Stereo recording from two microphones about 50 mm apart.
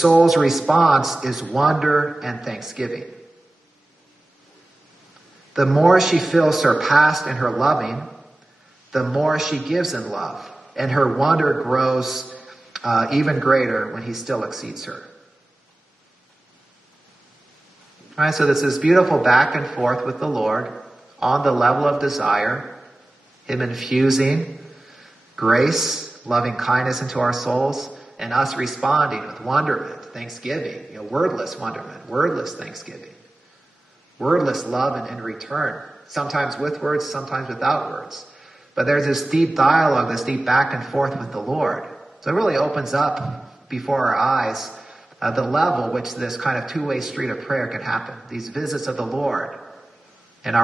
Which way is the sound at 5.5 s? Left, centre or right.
Centre.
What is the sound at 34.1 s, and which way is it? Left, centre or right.
A man's voice, centre.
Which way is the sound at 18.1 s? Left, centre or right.
Centre.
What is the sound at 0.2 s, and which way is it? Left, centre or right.
Speech, centre.